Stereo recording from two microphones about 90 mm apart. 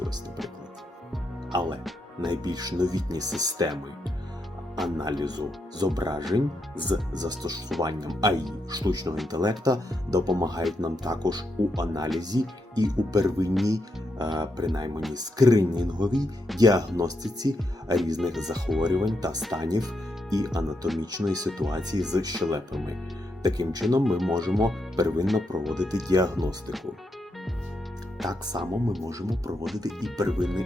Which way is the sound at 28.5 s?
45° right (ahead or behind).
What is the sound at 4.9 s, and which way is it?
Speech, 50° right (ahead or behind).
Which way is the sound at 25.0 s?
45° right (ahead or behind).